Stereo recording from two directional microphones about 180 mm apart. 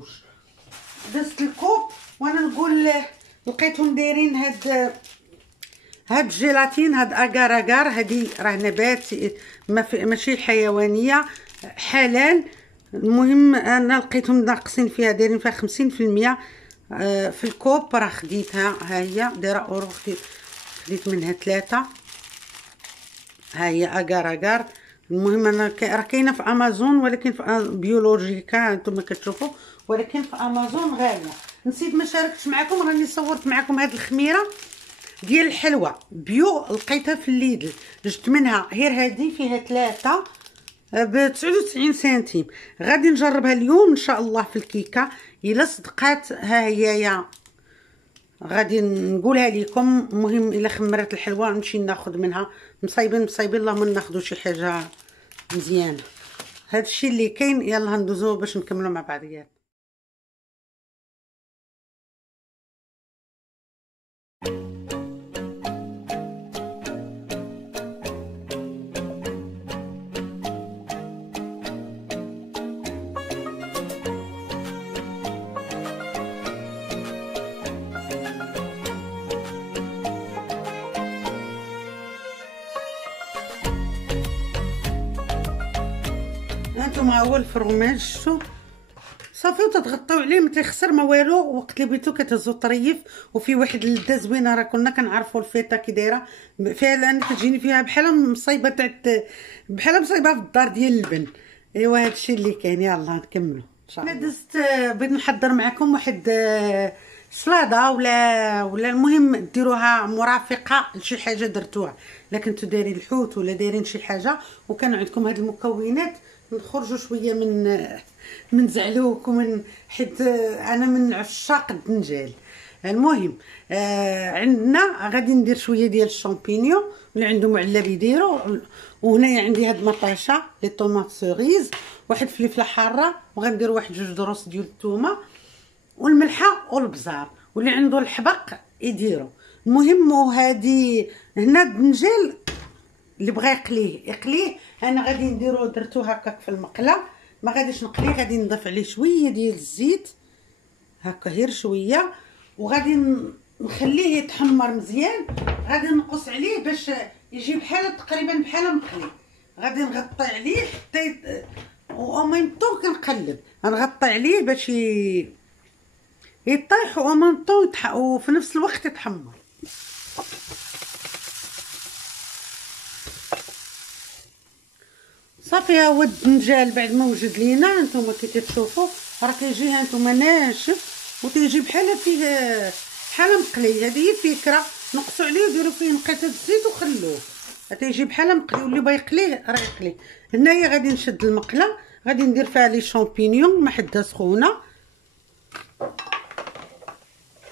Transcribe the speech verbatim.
دزت الكوب وانا نقول لقيتهم دايرين هاد هاد الجيلاتين، هاد اكار اكار، هادي راه نبات ماشي حيوانيه، حلال. المهم انا لقيتهم ناقصين فيها، دايرين فيها خمسين في المية في الكوب، راه خديتها. ها هي دايره اورو، خديت خديت منها ثلاثه. ها هي اكار اكار. المهم انا راه كاينه في امازون، ولكن في بيولوجيكا انتم كتشوفوا، ولكن في امازون غاليه. نسيت ما شاركتش معكم، راني صورت معكم هاد الخميره ديال الحلوى بيو، لقيتها في الليدل، جبت منها غير هادي فيها ثلاثه ب تسعة وتسعين سنتيم. غادي نجربها اليوم ان شاء الله في الكيكه الا صدقات. ها هي يا غادي نقولها لكم. المهم الا خمرت الحلوى نمشي ناخذ منها. مصايبين مصايبين اللهم ناخذوا شي حاجه مزيانه. هذا الشيء اللي كاين. يلا ندوزو باش نكملوا مع بعضياتنا. هانتوما هو الفرماج، شتو صافي وتتغطاو عليه ما تيخسر ما والو. وقت اللي بغيتو كتهزو طريف. وفي واحد اللذه زوينه، راه كنا كنعرفوا الفيطه كي دايره فعلا، كتجيني فيها بحال مصايبه تاع بحال مصايبه في الدار ديال اللبن. ايوا هادشي اللي كاين. يلا نكملوا ان شاء الله. انا دزت بغيت نحضر معكم واحد سلاده ولا ولا المهم ديروها مرافقه لشي حاجه درتوها. الا كنتو دايرين الحوت ولا دايرين شي حاجه وكان عندكم هاد المكونات، نخرجوا شويه من من زعلوك ومن حيت انا من عشاق الدنجال. المهم آه عندنا غادي ندير شويه ديال الشامبينيون اللي عندهم علاب يديروا. وهنايا عندي هاد المطاشه لي طوماط سوريز، واحد فلفله حاره، وغندير واحد جوج دروس ديال الثومه والملحه والبزار، واللي عنده الحبق يديروا. المهم وهادي هنا الدنجال اللي بغى يقليه يقليه. انا غادي نديرو درتو هكاك في المقله، ما غاديش نقليه، غادي نضيف عليه شويه ديال الزيت هكا غير شويه، وغادي نخليه يتحمر مزيان. غادي نقص عليه باش يجي بحال تقريبا بحال مقلي. غادي نغطي عليه حتى او ميم طون كنقلب، غنغطي عليه باش يطيح او ميم طون وفي نفس الوقت يتحمر. صافي ها هو الدنجال بعد ما وجد لينا. نتوما كي تشوفوا راه كيجي هانتوما ناشف وتيجي بحال فيه بحال مقلي. هذه هي الفكره. نقصوا عليه وديروا فيه نقيطه الزيت وخلوه تيجي بحال مقلي. واللي بغى يقليه راه يقلي. هنايا غادي نشد المقله، غادي ندير فيها لي شامبينيون ما حدها سخونه.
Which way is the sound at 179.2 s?
30° right (ahead or behind).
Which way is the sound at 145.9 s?
60° left (ahead or behind).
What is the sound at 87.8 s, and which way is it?
Speech, 55° right (ahead or behind).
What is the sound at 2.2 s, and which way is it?
Speech, 20° right (ahead or behind).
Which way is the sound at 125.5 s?
55° right (ahead or behind).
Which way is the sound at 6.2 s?
10° right (ahead or behind).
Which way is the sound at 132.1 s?
40° right (ahead or behind).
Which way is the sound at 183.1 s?
45° right (ahead or behind).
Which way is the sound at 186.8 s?
60° right (ahead or behind).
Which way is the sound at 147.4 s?
45° left (ahead or behind).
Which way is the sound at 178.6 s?
45° right (ahead or behind).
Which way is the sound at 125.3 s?
35° right (ahead or behind).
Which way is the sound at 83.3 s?
Centre (ahead or behind).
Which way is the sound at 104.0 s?
5° right (ahead or behind).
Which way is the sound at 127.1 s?
40° right (ahead or behind).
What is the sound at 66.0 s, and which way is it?
Music, centre (ahead or behind).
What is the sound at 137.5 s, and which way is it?
Speech, 10° left (ahead or behind).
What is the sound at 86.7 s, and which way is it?
Music, 45° right (ahead or behind).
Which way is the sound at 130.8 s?
20° right (ahead or behind).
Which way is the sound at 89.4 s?
50° right (ahead or behind).